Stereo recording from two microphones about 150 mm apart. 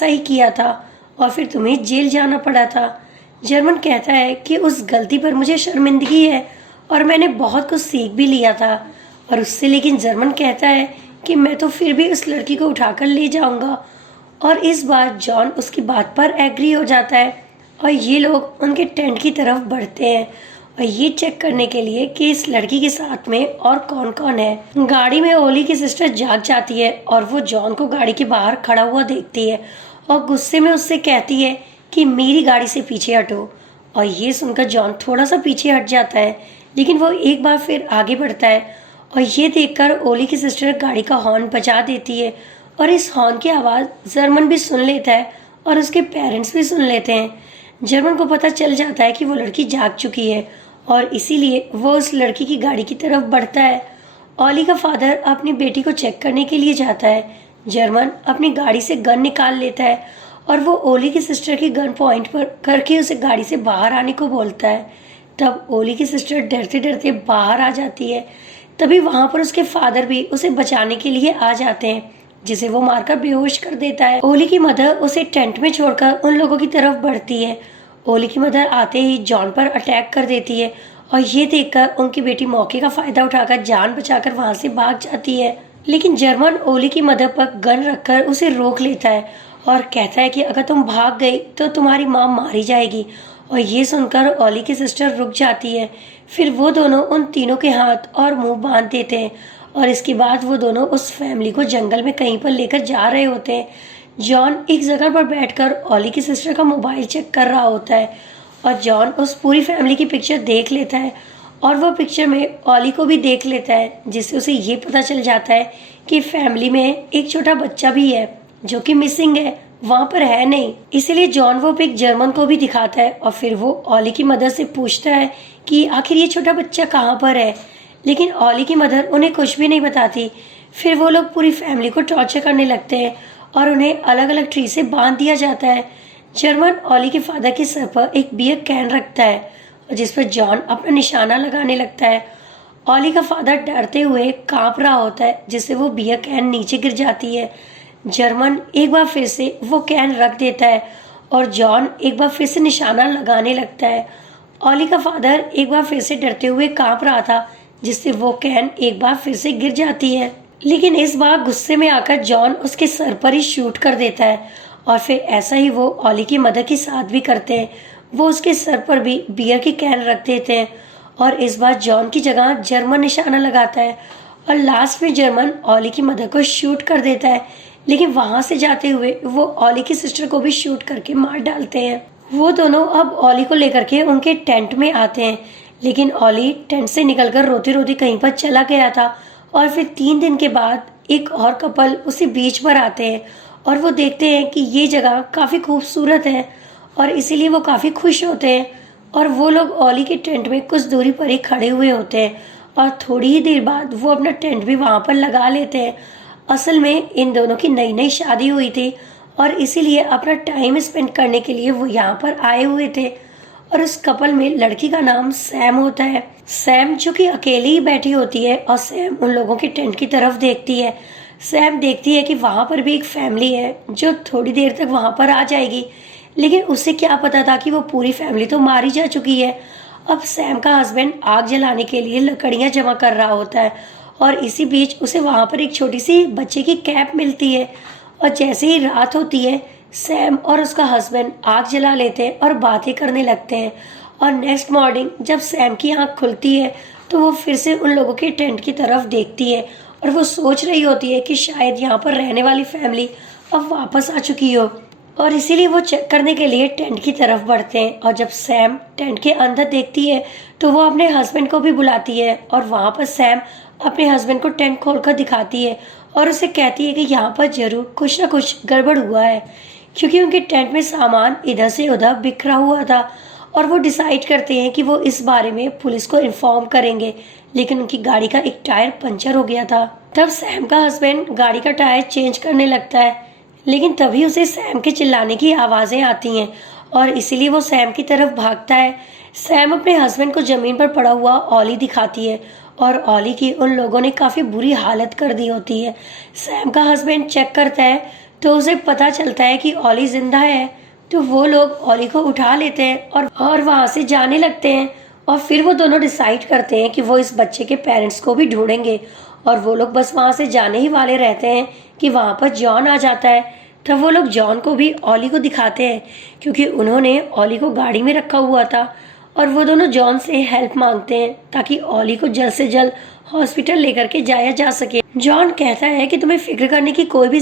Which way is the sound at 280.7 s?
55° right (ahead or behind).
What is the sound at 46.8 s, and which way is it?
A woman's voice, 55° right (ahead or behind).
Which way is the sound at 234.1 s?
55° right (ahead or behind).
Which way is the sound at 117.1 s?
55° right (ahead or behind).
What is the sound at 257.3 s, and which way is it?
A woman's voice, 50° right (ahead or behind).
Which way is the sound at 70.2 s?
55° right (ahead or behind).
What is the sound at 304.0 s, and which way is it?
A woman's voice, 50° right (ahead or behind).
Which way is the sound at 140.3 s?
55° right (ahead or behind).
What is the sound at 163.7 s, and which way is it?
A woman's voice, 55° right (ahead or behind).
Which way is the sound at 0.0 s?
55° right (ahead or behind).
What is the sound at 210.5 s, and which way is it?
A woman's voice, 55° right (ahead or behind).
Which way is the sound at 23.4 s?
55° right (ahead or behind).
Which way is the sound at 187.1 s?
55° right (ahead or behind).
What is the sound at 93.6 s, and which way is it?
A woman's voice, 55° right (ahead or behind).